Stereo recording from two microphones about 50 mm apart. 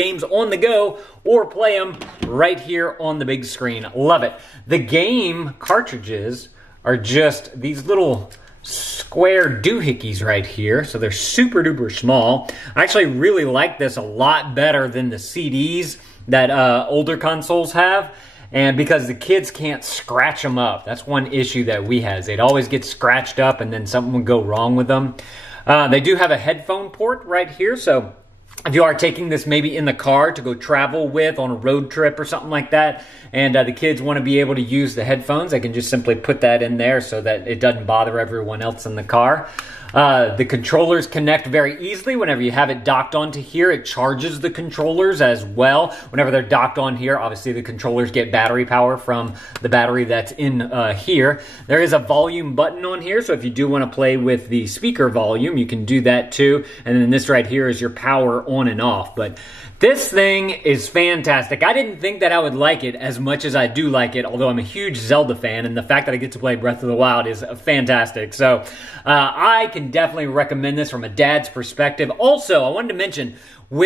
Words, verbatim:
games on the go or play them right here on the big screen. Love it. The game cartridges are just these little square doohickeys right here. So they're super duper small. I actually really like this a lot better than the C Ds that uh, older consoles have. And because the kids can't scratch them up. That's one issue that we had. They'd always get scratched up and then something would go wrong with them. Uh, they do have a headphone port right here. So if you are taking this maybe in the car to go travel with on a road trip or something like that, and uh, the kids want to be able to use the headphones, they can just simply put that in there so that it doesn't bother everyone else in the car. Uh, the controllers connect very easily. Whenever you have it docked onto here, it charges the controllers as well. Whenever they're docked on here, obviously the controllers get battery power from the battery that's in uh, here. There is a volume button on here, so if you do want to play with the speaker volume, you can do that too. And then this right here is your power on and off. But this thing is fantastic. I didn't think that I would like it as much as I do like it, although I'm a huge Zelda fan, and the fact that I get to play Breath of the Wild is fantastic. So uh, I can definitely recommend this from a dad's perspective. Also, I wanted to mention,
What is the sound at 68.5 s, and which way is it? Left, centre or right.
A man's voice, centre.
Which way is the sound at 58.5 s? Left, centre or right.
Centre.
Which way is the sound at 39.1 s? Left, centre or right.
Centre.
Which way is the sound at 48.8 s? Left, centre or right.
Right.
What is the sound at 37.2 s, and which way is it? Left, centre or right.
Speech, centre.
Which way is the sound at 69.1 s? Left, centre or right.
Centre.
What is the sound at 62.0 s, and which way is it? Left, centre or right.
Speech, centre.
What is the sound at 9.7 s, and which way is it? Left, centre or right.
Speech, left.